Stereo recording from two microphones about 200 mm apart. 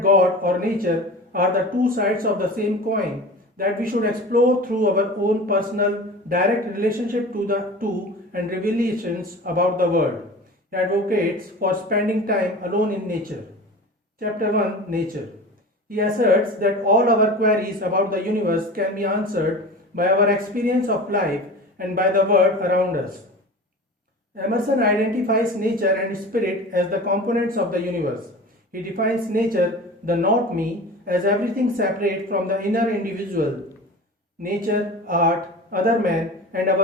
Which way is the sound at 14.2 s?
45° right (ahead or behind).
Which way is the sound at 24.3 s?
45° right (ahead or behind).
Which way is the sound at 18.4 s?
45° right (ahead or behind).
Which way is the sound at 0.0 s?
45° right (ahead or behind).